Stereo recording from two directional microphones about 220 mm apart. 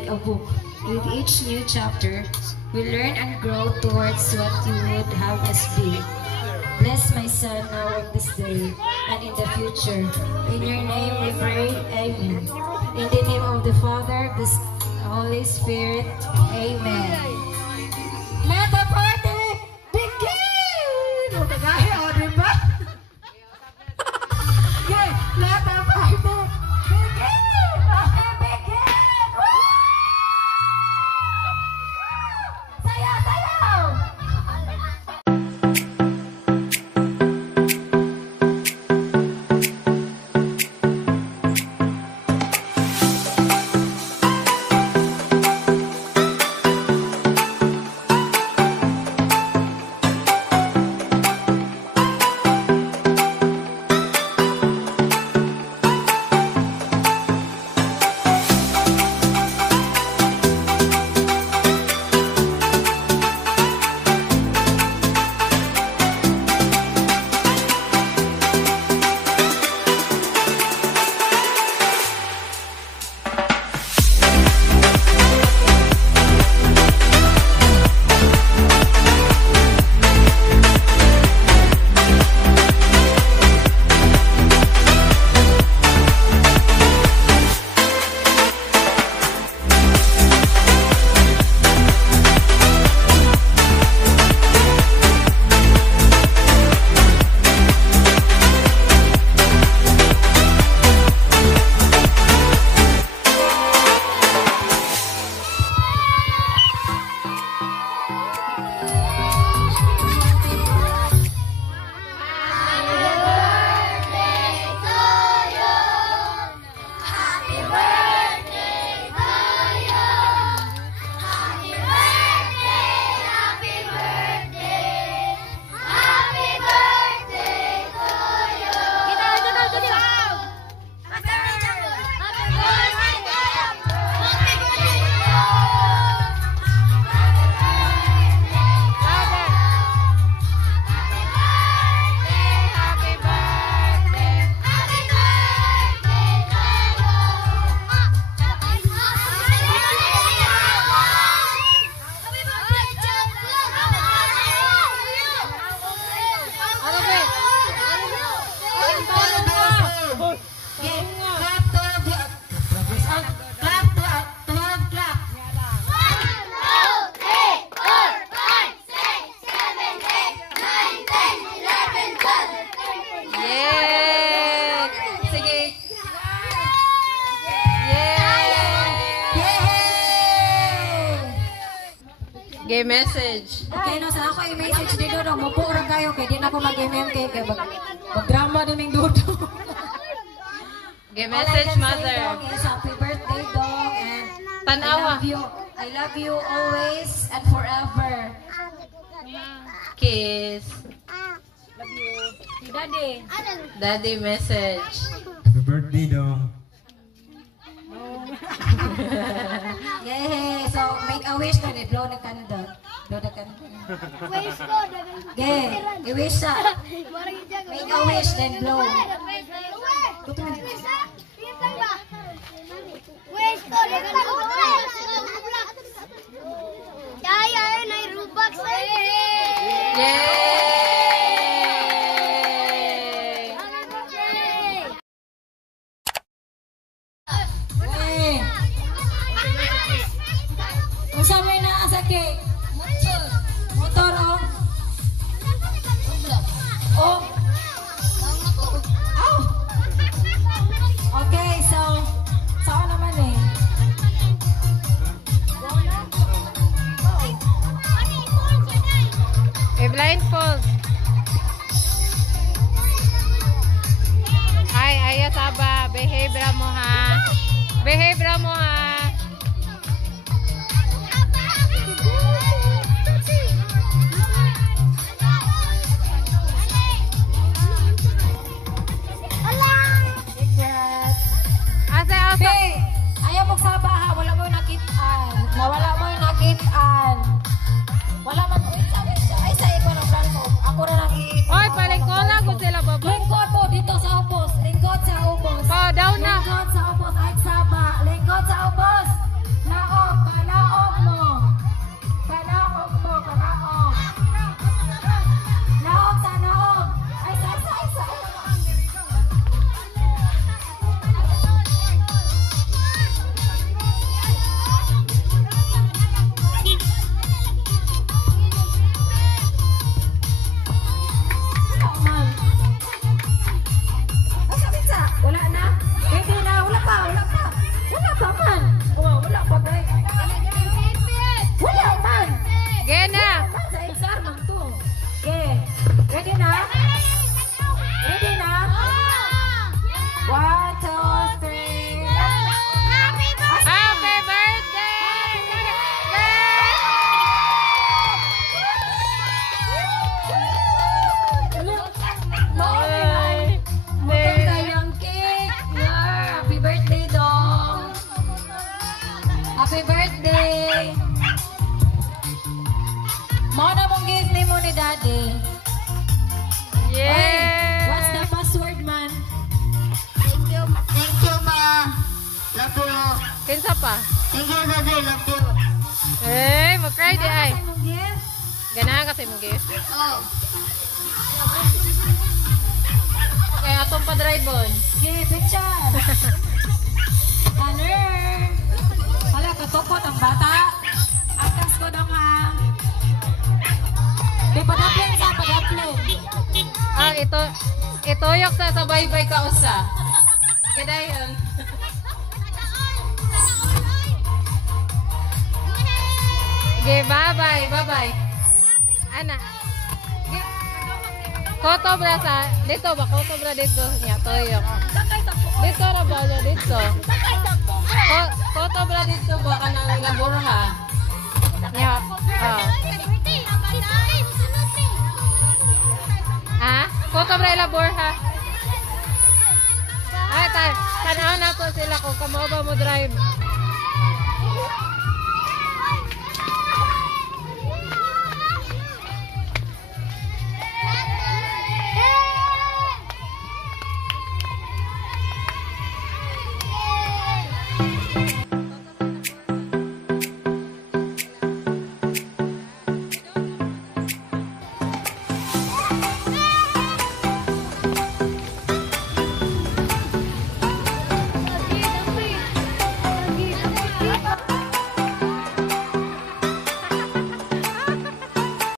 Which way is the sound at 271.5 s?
50° right (ahead or behind).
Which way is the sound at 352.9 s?
15° left (ahead or behind).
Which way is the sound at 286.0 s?
5° left (ahead or behind).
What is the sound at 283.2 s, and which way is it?
Music, 35° right (ahead or behind).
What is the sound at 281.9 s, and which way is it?
Music, 15° right (ahead or behind).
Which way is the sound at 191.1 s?
5° right (ahead or behind).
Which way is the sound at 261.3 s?
50° right (ahead or behind).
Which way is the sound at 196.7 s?
45° right (ahead or behind).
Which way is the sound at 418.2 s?
20° right (ahead or behind).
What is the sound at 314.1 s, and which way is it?
Music, 30° left (ahead or behind).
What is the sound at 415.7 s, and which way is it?
Speech, 25° right (ahead or behind).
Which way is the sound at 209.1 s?
5° right (ahead or behind).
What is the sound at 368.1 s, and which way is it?
Music, 35° left (ahead or behind).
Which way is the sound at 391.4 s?
35° left (ahead or behind).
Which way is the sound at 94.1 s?
Centre (ahead or behind).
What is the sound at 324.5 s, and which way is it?
Music, 40° right (ahead or behind).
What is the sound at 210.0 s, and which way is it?
Speech, 45° right (ahead or behind).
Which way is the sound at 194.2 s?
15° left (ahead or behind).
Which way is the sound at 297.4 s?
50° right (ahead or behind).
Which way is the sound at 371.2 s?
35° left (ahead or behind).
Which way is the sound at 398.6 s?
10° right (ahead or behind).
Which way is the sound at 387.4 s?
35° left (ahead or behind).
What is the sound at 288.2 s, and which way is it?
Music, 30° right (ahead or behind).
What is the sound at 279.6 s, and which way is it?
Meow, 20° right (ahead or behind).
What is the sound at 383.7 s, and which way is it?
Speech, 10° right (ahead or behind).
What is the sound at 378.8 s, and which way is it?
Snake, 5° right (ahead or behind).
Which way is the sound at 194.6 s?
Centre (ahead or behind).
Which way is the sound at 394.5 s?
25° left (ahead or behind).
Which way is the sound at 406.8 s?
15° right (ahead or behind).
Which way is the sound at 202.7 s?
5° left (ahead or behind).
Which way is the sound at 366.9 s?
5° left (ahead or behind).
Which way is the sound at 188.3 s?
50° right (ahead or behind).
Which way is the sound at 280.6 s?
45° right (ahead or behind).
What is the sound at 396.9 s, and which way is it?
Speech, 15° right (ahead or behind).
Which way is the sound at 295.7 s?
15° right (ahead or behind).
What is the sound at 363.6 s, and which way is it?
Music, 30° left (ahead or behind).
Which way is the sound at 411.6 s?
15° right (ahead or behind).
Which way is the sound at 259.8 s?
10° right (ahead or behind).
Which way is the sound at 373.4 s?
10° right (ahead or behind).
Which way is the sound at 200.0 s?
Centre (ahead or behind).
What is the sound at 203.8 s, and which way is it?
Speech, 15° right (ahead or behind).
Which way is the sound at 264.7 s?
5° left (ahead or behind).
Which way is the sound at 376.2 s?
5° right (ahead or behind).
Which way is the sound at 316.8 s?
30° left (ahead or behind).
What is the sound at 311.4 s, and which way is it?
Music, 45° left (ahead or behind).